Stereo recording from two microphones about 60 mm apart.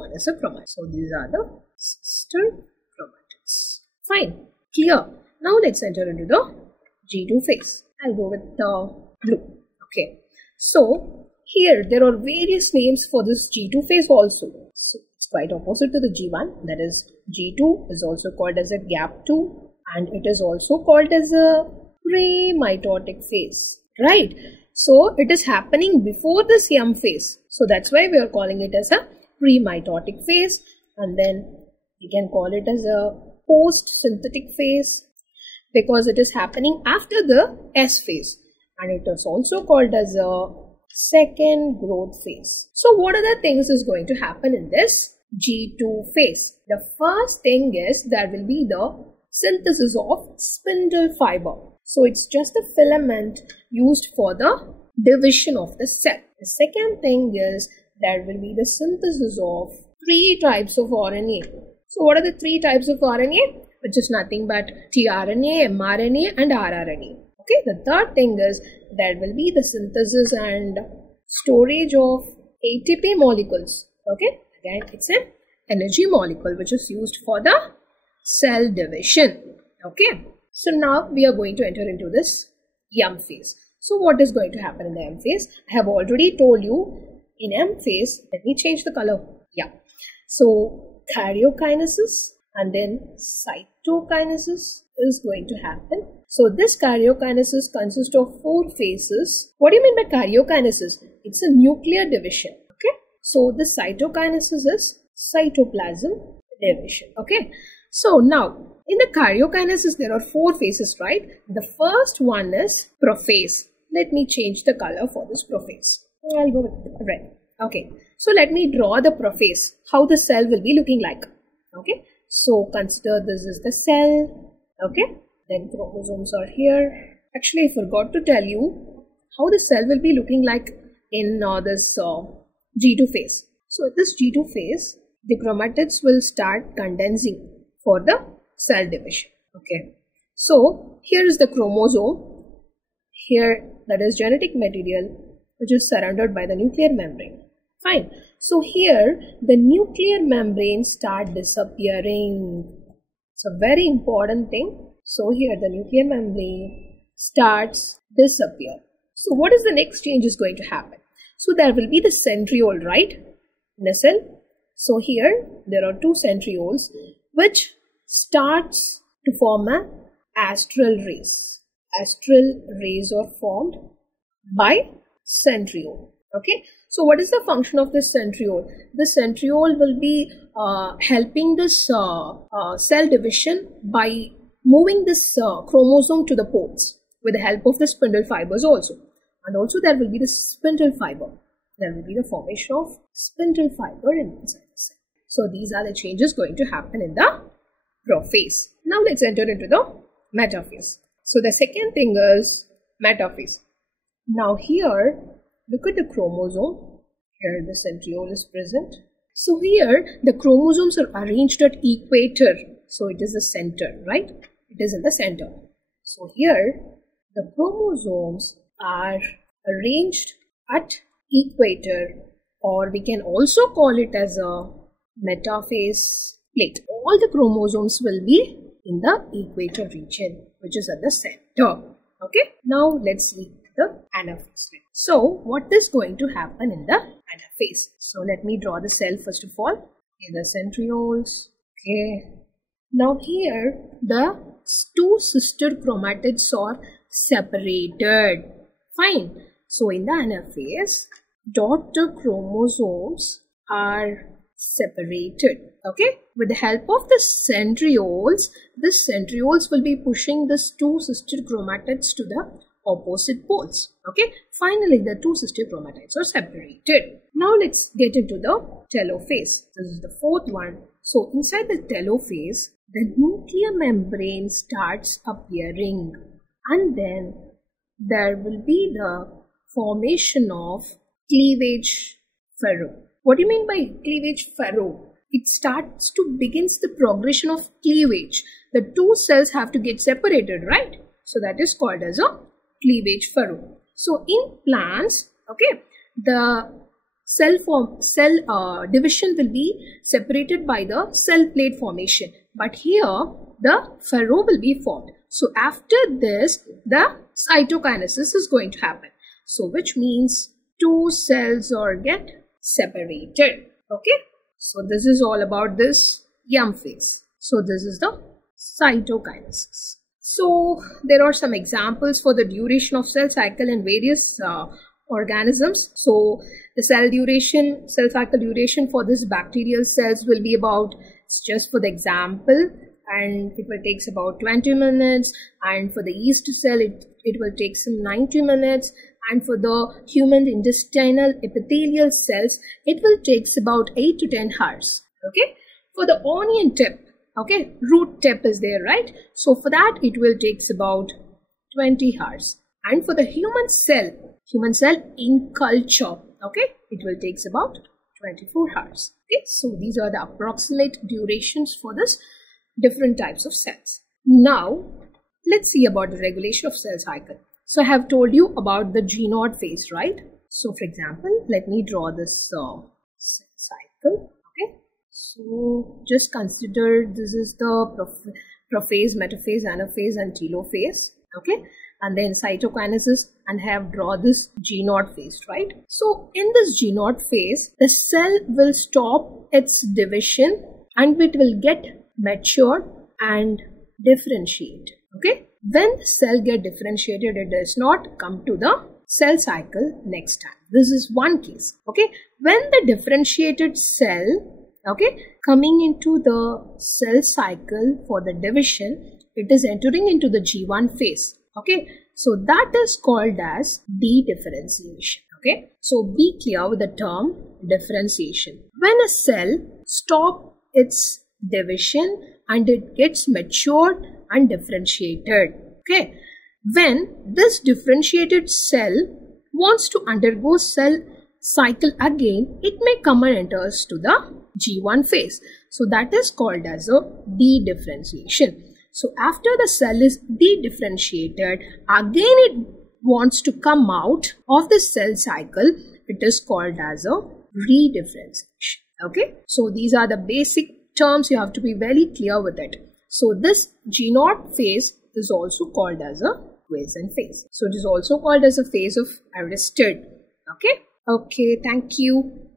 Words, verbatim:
one is a chromatid. So these are the sister chromatids. Fine. Clear. Now let's enter into the G two phase. I'll go with the blue. Okay. So here there are various names for this G two phase also. So it's quite opposite to the G one. That is, G two is also called as a gap two, and it is also called as a pre-mitotic phase. Right? So it is happening before this M phase. So that's why we are calling it as a pre-mitotic phase, and then we can call it as a post-synthetic phase because it is happening after the S phase, and it is also called as a second growth phase. So what are the things is going to happen in this G two phase? The first thing is there will be the synthesis of spindle fiber. So it's just a filament used for the division of the cell. The second thing is there will be the synthesis of three types of R N A. So what are the three types of R N A? Which is nothing but tRNA, mRNA and rRNA. Okay, the third thing is there will be the synthesis and storage of A T P molecules. Okay, again it's an energy molecule which is used for the cell division. Okay, so now we are going to enter into this M phase. So what is going to happen in the M phase? I have already told you in M phase, let me change the color. Yeah, so karyokinesis and then cytokinesis is going to happen. So this karyokinesis consists of four phases. What do you mean by karyokinesis? It's a nuclear division. Okay. So the cytokinesis is cytoplasm division. Okay. So now in the karyokinesis there are four phases, right? The first one is prophase. Let me change the color for this prophase. I'll go with red. Okay. So let me draw the prophase. How the cell will be looking like. Okay. So consider this is the cell. Okay. Then chromosomes are here. Actually, I forgot to tell you how the cell will be looking like in uh, this uh, G two phase. So at this G two phase, the chromatids will start condensing for the cell division. Okay. So here is the chromosome. Here that is genetic material which is surrounded by the nuclear membrane. Fine. So here the nuclear membrane start disappearing. It's a very important thing. So here the nuclear membrane starts disappear. So what is the next change is going to happen? So there will be the centriole, right? In a cell. So here there are two centrioles which starts to form a astral rays. Astral rays are formed by centriole. Okay. So what is the function of this centriole? The centriole will be uh, helping this uh, uh, cell division by moving this uh, chromosome to the poles with the help of the spindle fibers also. And also there will be the spindle fiber. There will be the formation of spindle fiber inside the cell. So these are the changes going to happen in the prophase. Now let's enter into the metaphase. So the second thing is metaphase. Now here, look at the chromosome. Here the centriole is present. So here the chromosomes are arranged at equator. So it is the center, right? It is in the center. So here the chromosomes are arranged at equator, or we can also call it as a metaphase plate. All the chromosomes will be in the equator region, which is at the center. Okay. Now let's see the anaphase. So what is going to happen in the anaphase? So let me draw the cell first of all. Okay, the centrioles. Okay. Now here the two sister chromatids are separated. Fine. So in the anaphase, daughter chromosomes are separated. Okay. With the help of the centrioles, the centrioles will be pushing these two sister chromatids to the opposite poles. Okay. Finally, the two sister chromatids are separated. Now let's get into the telophase. This is the fourth one. So inside the telophase, the nuclear membrane starts appearing, and then there will be the formation of cleavage furrow. What do you mean by cleavage furrow? It starts to begins the progression of cleavage. The two cells have to get separated, right? So that is called as a cleavage furrow. So in plants, okay, the cell form cell uh, division will be separated by the cell plate formation, but here the furrow will be formed. So after this, the cytokinesis is going to happen. So which means two cells are get separated. Okay. So this is all about this Y phase. So this is the cytokinesis. So there are some examples for the duration of cell cycle in various uh, organisms. So the cell duration, cell cycle duration for this bacterial cells will be about, just for the example, and it will take about twenty minutes, and for the yeast cell it, it will take some ninety minutes, and for the human intestinal epithelial cells it will take about eight to ten hours. Okay. For the onion tip, okay, root tip is there, right? So for that it will take about twenty hours. And for the human cell, human cell in culture, okay, it will take about twenty-four hours. Okay, so these are the approximate durations for this different types of cells. Now let's see about the regulation of cell cycle. So I have told you about the G naught phase, right? So for example, let me draw this uh, cell cycle. Okay, so just consider this is the proph prophase, metaphase, anaphase and telophase. Okay, and then cytokinesis, and have draw this G naught phase, right? So in this G naught phase, the cell will stop its division and it will get matured and differentiate. Okay, when the cell get differentiated, it does not come to the cell cycle next time. This is one case. Okay, when the differentiated cell, okay, coming into the cell cycle for the division, it is entering into the G one phase. Okay, so that is called as dedifferentiation. Okay, so be clear with the term differentiation. When a cell stops its division and it gets matured and differentiated. Okay, when this differentiated cell wants to undergo cell cycle again, it may come and enters to the G one phase. So that is called as a dedifferentiation. So after the cell is dedifferentiated, again it wants to come out of the cell cycle. It is called as a redifferentiation. Okay, so these are the basic terms, you have to be very clear with it. So this G naught phase is also called as a quiescent phase. So it is also called as a phase of Aristide. Okay. Okay. Thank you.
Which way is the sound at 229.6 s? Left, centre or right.
Right.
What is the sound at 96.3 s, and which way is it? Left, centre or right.
A woman's voice, right.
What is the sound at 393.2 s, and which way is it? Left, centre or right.
A woman's voice, right.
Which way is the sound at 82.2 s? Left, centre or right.
Right.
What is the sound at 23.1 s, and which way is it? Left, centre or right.
A woman's voice, right.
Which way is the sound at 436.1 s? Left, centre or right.
Centre.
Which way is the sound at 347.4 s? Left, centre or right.
Right.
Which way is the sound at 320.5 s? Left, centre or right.
Right.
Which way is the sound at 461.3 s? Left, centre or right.
Right.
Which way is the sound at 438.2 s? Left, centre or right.
Centre.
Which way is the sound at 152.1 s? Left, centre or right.
Right.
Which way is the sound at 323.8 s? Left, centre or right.
Right.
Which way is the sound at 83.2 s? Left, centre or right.
Right.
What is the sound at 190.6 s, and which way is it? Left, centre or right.
A woman's voice, right.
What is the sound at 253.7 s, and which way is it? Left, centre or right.
Speech, right.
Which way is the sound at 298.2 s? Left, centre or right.
Right.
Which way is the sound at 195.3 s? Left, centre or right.
Right.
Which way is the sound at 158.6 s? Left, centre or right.
Right.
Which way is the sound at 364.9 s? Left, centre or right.
Right.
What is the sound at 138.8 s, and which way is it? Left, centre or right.
A woman's voice, right.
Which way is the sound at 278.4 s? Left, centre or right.
Right.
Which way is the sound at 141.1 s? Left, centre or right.
Right.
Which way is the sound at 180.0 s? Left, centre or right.
Right.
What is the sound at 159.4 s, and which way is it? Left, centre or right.
A woman's voice, right.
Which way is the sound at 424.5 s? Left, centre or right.
Right.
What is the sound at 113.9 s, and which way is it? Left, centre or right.
A woman's voice, right.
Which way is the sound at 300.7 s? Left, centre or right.
Right.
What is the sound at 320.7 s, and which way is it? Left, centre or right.
Speech, right.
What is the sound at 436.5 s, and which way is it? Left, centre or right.
A woman's voice, right.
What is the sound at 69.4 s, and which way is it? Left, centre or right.
A woman's voice, right.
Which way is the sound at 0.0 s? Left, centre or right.
Right.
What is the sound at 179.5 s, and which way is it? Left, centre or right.
Speech, right.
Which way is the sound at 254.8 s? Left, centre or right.
Right.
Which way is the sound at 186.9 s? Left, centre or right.
Right.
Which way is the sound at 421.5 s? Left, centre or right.
Right.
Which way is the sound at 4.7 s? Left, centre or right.
Right.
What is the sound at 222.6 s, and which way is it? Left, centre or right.
Speech, right.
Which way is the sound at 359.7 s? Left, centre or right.
Right.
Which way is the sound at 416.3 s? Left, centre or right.
Right.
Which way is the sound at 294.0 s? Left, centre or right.
Right.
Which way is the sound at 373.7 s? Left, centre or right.
Right.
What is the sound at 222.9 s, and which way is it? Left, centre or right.
Speech, right.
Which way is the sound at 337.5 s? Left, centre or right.
Right.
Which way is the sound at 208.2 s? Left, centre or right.
Right.